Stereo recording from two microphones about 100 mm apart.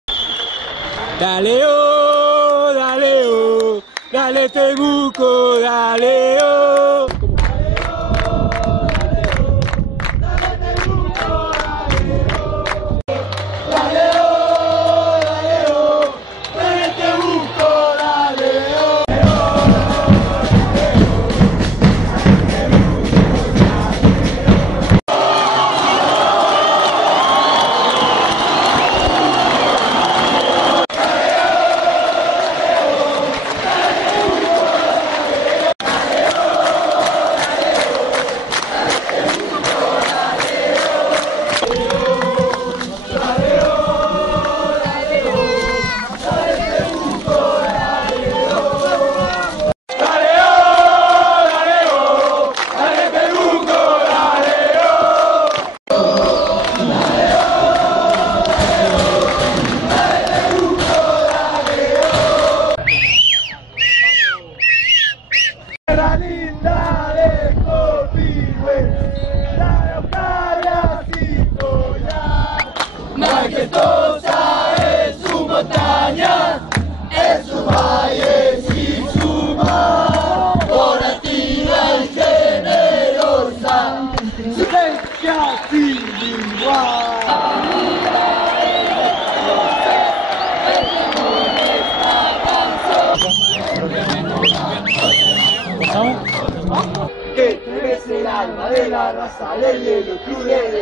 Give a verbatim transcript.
Dale oh, dale oh, dale Temuco, dale oh. Majestuosa es su montaña, en sus valles y su mar, orativa y generosa, su esencia sin igual. Que es el alma de la raza, ley, ley,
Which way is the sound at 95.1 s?
80° right.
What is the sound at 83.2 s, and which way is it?
Chant, 40° left (ahead or behind).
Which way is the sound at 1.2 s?
55° right (ahead or behind).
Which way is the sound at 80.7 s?
50° left (ahead or behind).